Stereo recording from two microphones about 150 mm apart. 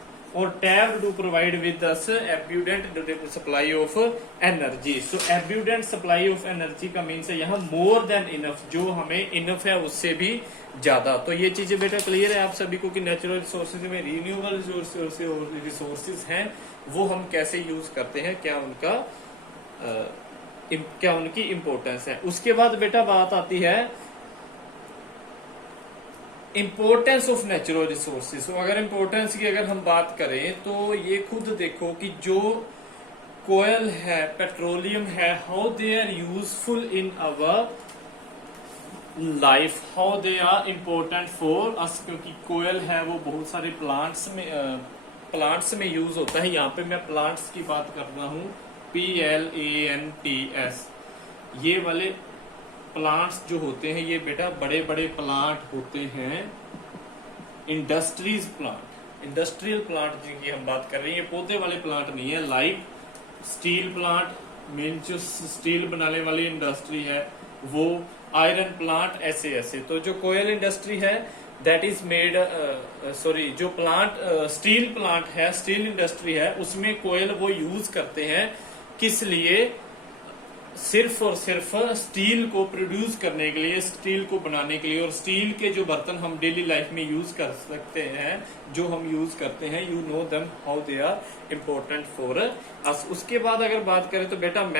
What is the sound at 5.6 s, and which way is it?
Speech, 65° left (ahead or behind).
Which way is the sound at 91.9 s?
90° left.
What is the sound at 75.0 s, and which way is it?
Speech, 65° left (ahead or behind).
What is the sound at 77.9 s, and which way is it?
Speech, 80° left.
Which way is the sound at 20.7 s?
90° left.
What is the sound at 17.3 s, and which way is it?
Speech, 90° left.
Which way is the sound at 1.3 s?
75° left (ahead or behind).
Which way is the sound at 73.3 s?
80° left.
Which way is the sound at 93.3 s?
90° left.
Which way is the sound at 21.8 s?
80° left.